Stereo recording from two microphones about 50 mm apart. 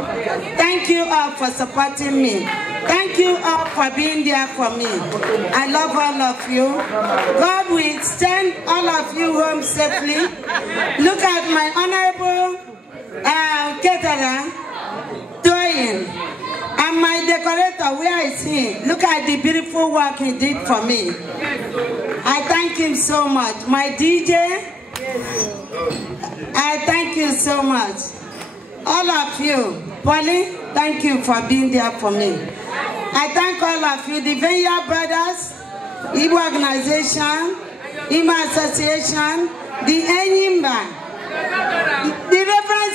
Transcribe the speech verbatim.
Thank you all for supporting me. Thank you all for being there for me. I love all of you. God will send all of you home safely. Look at my honorable uh, caterer, Toyin, and my decorator. Where is he? Look at the beautiful work he did for me. I thank him so much. My D J, I thank you so much. All of you. Polly, thank you for being there for me. I thank all of you, the Vineyard Brothers, Igbo Organization, Igbo Association, the Enyimba, the Reverend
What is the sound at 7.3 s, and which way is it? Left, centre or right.
A woman's voice, left.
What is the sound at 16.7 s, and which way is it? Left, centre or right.
A woman's voice, left.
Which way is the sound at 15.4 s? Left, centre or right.
Left.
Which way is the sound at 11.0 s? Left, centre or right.
Left.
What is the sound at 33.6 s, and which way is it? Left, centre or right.
Speech, left.